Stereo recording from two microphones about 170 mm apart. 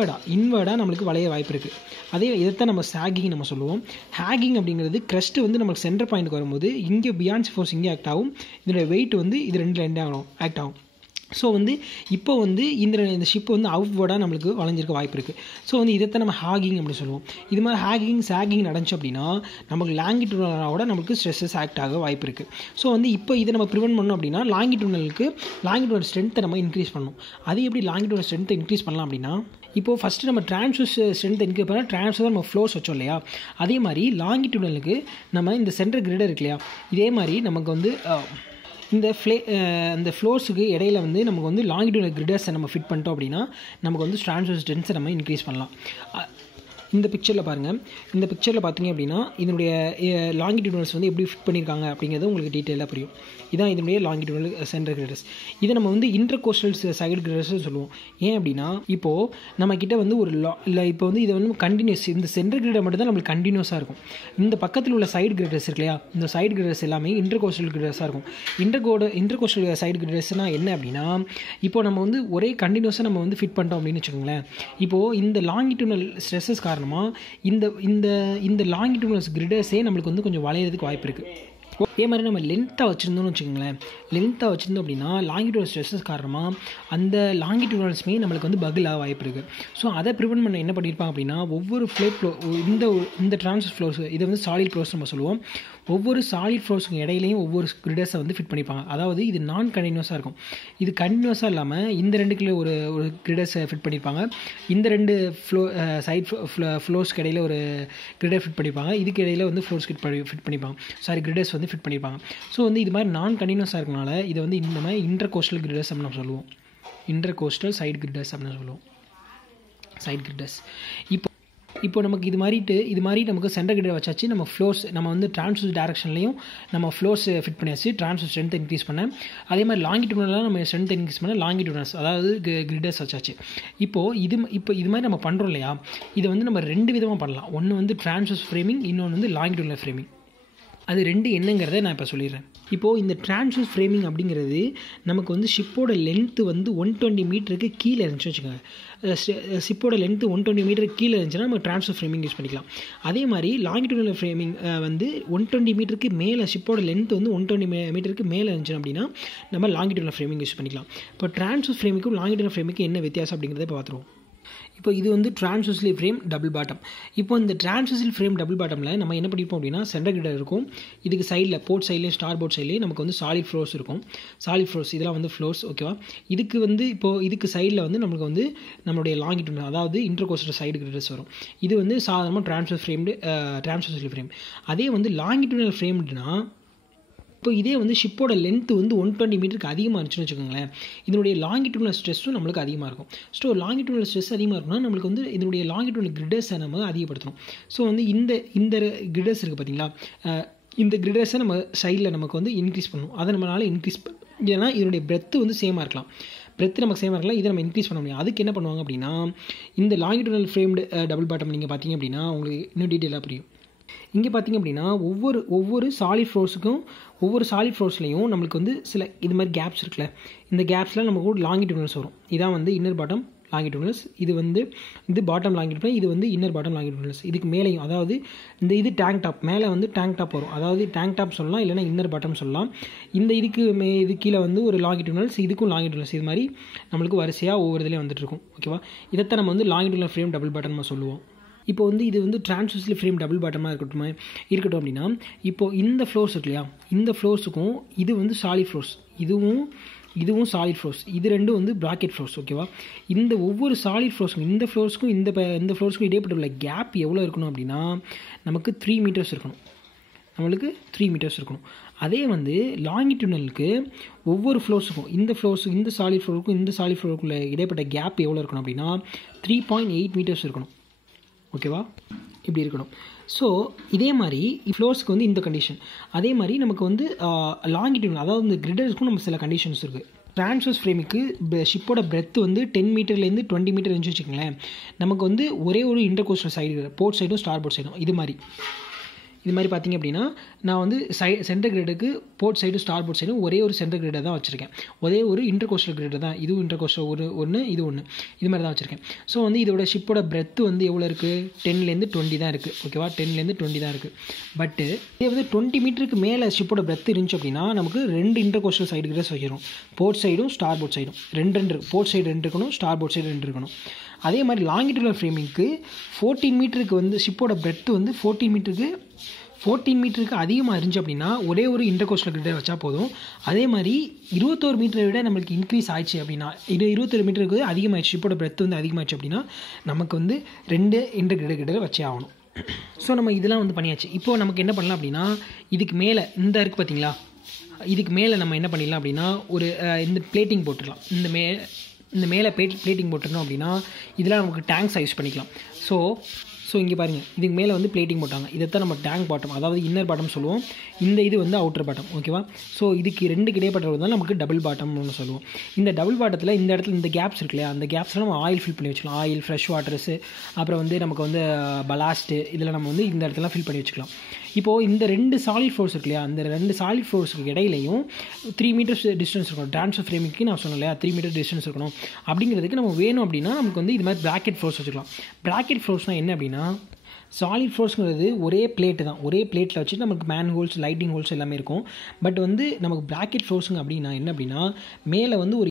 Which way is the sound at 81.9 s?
20° left (ahead or behind).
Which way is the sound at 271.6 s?
15° left (ahead or behind).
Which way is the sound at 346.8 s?
15° left (ahead or behind).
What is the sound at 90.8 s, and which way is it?
Speech, 10° left (ahead or behind).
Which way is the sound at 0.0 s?
5° left (ahead or behind).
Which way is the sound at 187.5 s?
15° left (ahead or behind).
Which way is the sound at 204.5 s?
10° left (ahead or behind).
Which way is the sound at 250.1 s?
10° left (ahead or behind).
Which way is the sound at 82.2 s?
10° left (ahead or behind).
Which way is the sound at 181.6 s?
10° left (ahead or behind).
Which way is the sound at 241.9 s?
10° left (ahead or behind).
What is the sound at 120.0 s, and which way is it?
Speech, 5° left (ahead or behind).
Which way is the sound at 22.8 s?
Centre (ahead or behind).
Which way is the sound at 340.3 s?
10° left (ahead or behind).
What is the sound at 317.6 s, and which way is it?
Speech, centre (ahead or behind).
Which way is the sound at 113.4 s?
10° left (ahead or behind).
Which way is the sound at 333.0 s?
15° left (ahead or behind).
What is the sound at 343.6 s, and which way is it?
Speech, 15° left (ahead or behind).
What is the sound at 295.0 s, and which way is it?
Speech, 10° left (ahead or behind).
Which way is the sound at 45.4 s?
10° left (ahead or behind).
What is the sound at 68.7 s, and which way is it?
Speech, 5° left (ahead or behind).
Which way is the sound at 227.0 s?
10° left (ahead or behind).